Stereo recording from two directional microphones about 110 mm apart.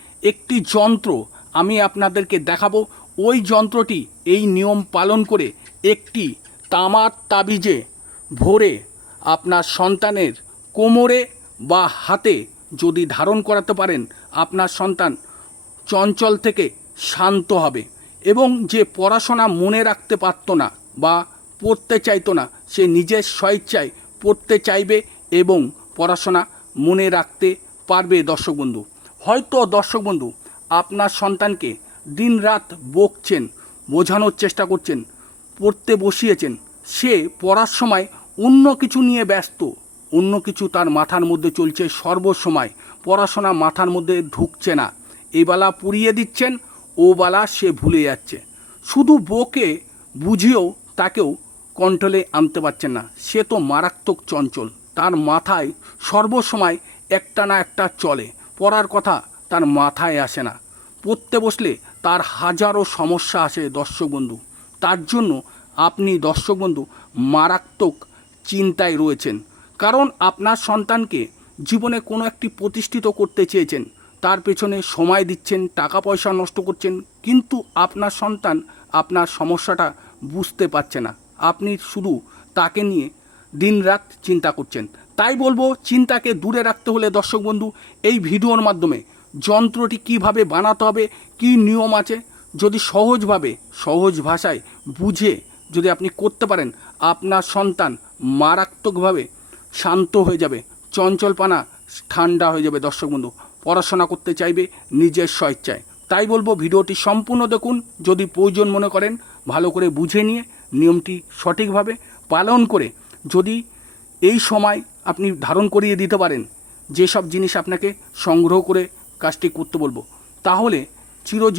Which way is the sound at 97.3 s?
30° left (ahead or behind).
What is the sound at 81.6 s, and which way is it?
A man's voice, 30° left (ahead or behind).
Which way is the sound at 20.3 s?
35° left (ahead or behind).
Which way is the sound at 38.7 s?
25° left (ahead or behind).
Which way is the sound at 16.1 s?
40° left (ahead or behind).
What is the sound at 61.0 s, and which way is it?
Speech, 30° left (ahead or behind).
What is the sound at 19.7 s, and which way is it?
Speech, 40° left (ahead or behind).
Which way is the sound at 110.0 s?
25° left (ahead or behind).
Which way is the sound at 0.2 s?
35° left (ahead or behind).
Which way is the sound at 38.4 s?
15° left (ahead or behind).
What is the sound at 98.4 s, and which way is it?
Speech, 35° left (ahead or behind).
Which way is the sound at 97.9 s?
20° left (ahead or behind).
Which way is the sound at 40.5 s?
30° left (ahead or behind).